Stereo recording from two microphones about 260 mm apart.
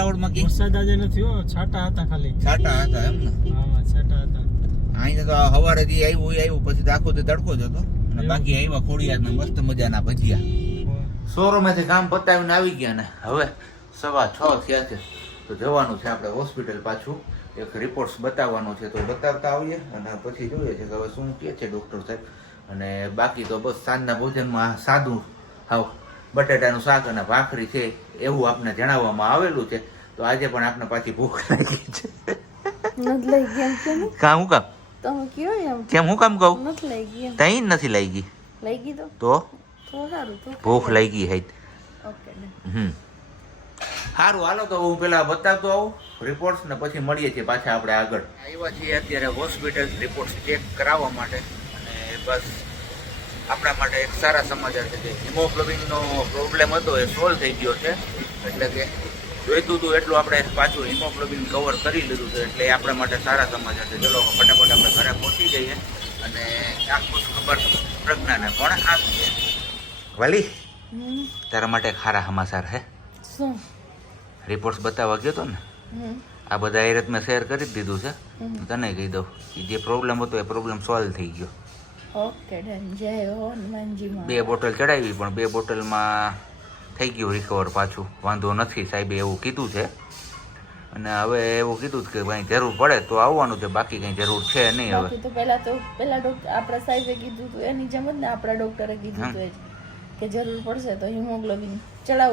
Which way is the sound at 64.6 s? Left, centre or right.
Centre.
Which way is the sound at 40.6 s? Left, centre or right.
Centre.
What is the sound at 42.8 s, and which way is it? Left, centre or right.
Speech, centre.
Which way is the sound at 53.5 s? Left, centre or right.
Centre.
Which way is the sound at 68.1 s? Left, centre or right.
Centre.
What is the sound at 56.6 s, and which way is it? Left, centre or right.
Speech, centre.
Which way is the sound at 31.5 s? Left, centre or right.
Centre.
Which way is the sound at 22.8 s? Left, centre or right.
Centre.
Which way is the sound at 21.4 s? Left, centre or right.
Centre.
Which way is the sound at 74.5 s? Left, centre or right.
Centre.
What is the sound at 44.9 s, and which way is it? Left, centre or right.
Speech, centre.